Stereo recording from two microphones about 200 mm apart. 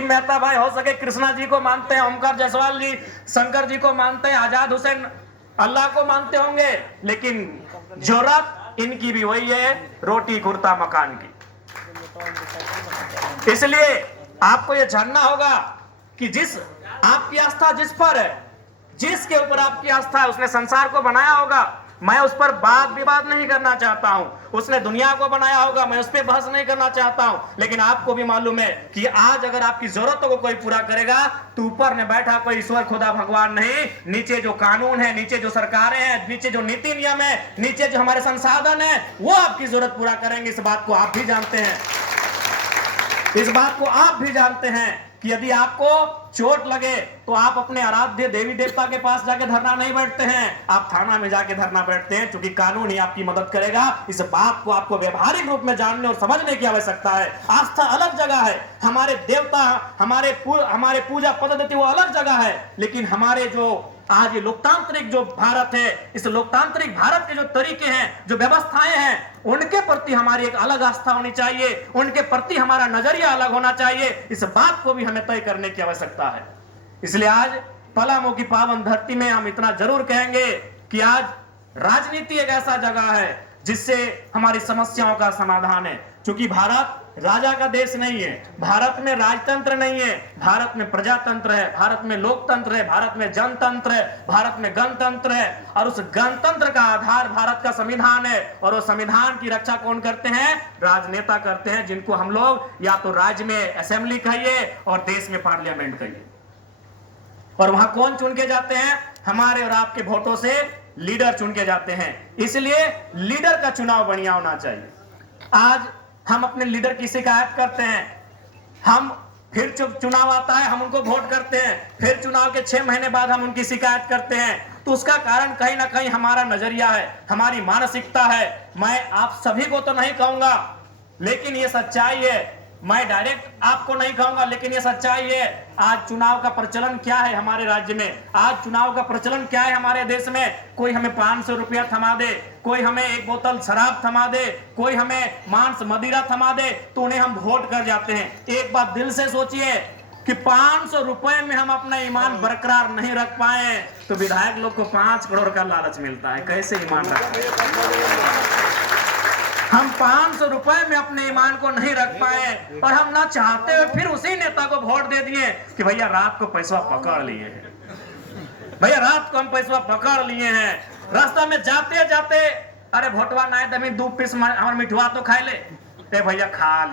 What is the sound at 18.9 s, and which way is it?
Speech, 40° left (ahead or behind).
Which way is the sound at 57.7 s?
30° right (ahead or behind).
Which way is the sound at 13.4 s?
5° left (ahead or behind).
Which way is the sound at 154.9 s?
55° right (ahead or behind).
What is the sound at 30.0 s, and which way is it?
A man's voice, 45° right (ahead or behind).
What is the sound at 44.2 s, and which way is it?
A man's voice, 40° right (ahead or behind).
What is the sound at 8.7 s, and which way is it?
Speech, 20° right (ahead or behind).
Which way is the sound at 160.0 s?
50° right (ahead or behind).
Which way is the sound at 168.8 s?
50° right (ahead or behind).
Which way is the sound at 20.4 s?
5° right (ahead or behind).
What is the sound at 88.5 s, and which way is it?
A man's voice, 45° right (ahead or behind).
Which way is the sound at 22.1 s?
10° right (ahead or behind).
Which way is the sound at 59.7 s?
40° right (ahead or behind).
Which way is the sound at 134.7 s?
45° right (ahead or behind).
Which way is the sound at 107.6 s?
45° right (ahead or behind).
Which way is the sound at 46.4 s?
45° right (ahead or behind).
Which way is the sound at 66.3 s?
50° right (ahead or behind).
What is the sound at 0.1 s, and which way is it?
A man's voice, 10° right (ahead or behind).